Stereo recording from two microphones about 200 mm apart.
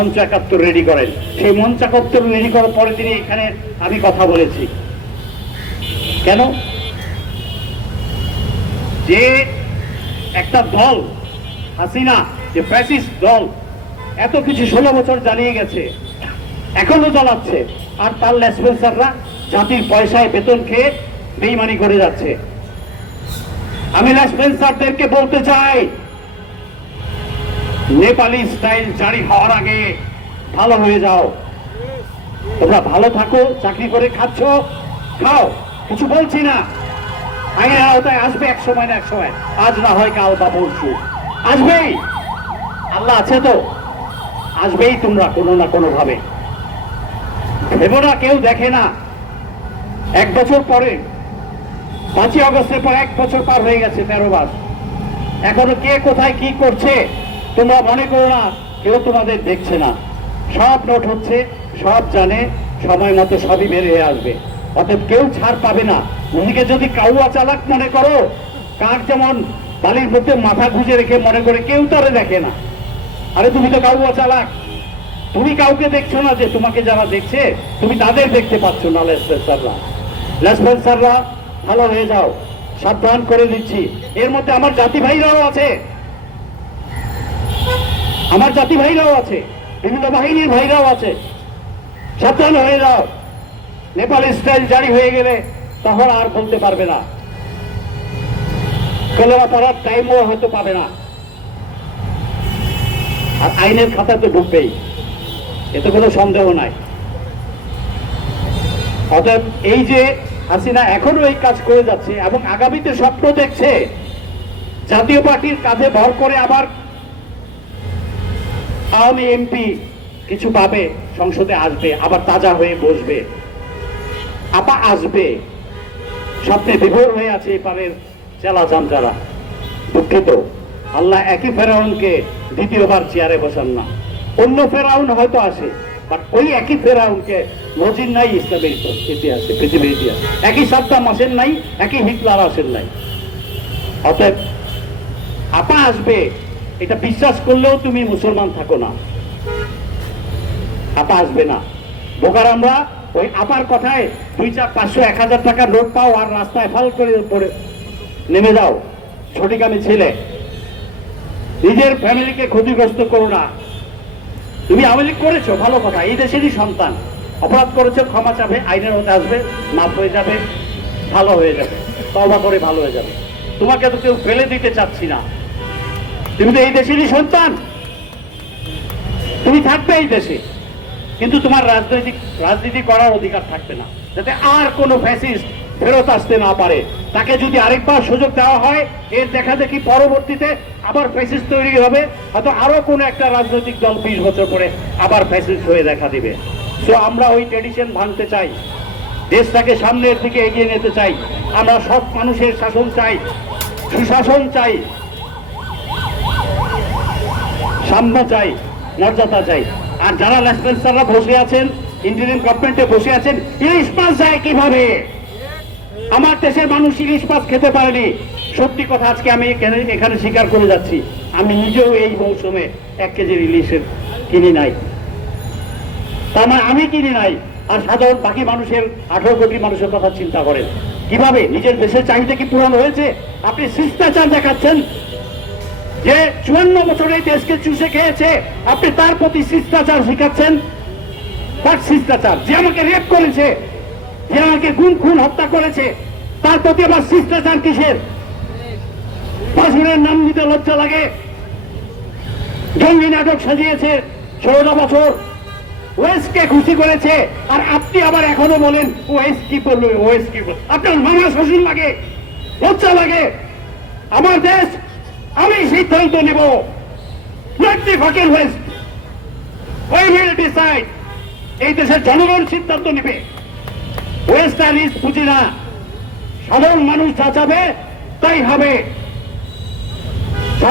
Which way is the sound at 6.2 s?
40° left (ahead or behind).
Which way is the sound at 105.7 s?
40° left (ahead or behind).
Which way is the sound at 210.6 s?
40° left (ahead or behind).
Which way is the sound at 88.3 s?
40° left (ahead or behind).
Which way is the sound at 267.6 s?
40° left (ahead or behind).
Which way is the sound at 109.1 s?
40° left (ahead or behind).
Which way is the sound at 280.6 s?
40° left (ahead or behind).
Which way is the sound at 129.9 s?
40° left (ahead or behind).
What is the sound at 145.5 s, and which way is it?
A man's voice, 40° left (ahead or behind).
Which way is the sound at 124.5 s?
40° left (ahead or behind).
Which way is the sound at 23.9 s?
40° left (ahead or behind).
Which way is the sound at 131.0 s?
40° left (ahead or behind).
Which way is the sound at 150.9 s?
40° left (ahead or behind).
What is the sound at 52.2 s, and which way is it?
A man's voice, 40° left (ahead or behind).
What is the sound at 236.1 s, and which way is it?
A man's voice, 40° left (ahead or behind).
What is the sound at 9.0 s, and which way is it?
Speech, 40° left (ahead or behind).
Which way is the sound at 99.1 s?
40° left (ahead or behind).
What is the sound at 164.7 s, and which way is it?
A man's voice, 40° left (ahead or behind).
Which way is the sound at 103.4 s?
40° left (ahead or behind).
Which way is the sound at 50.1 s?
40° left (ahead or behind).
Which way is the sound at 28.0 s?
40° left (ahead or behind).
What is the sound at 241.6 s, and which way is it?
A man's voice, 40° left (ahead or behind).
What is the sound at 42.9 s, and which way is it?
A man's voice, 40° left (ahead or behind).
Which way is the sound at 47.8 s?
40° left (ahead or behind).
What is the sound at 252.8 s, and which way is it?
A man's voice, 40° left (ahead or behind).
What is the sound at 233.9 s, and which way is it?
A man's voice, 40° left (ahead or behind).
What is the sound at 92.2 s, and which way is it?
A man's voice, 40° left (ahead or behind).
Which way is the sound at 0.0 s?
40° left (ahead or behind).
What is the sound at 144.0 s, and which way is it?
A man's voice, 40° left (ahead or behind).